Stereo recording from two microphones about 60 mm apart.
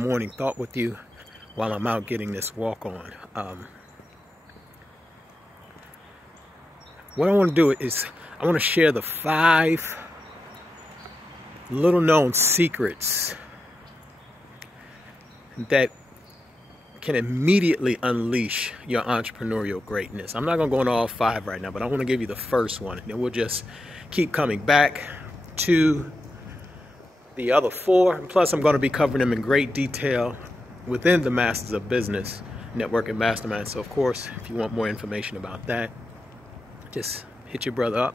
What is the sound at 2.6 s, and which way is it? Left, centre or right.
Speech, right.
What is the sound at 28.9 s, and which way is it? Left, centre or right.
Speech, centre.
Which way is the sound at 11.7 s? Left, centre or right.
Right.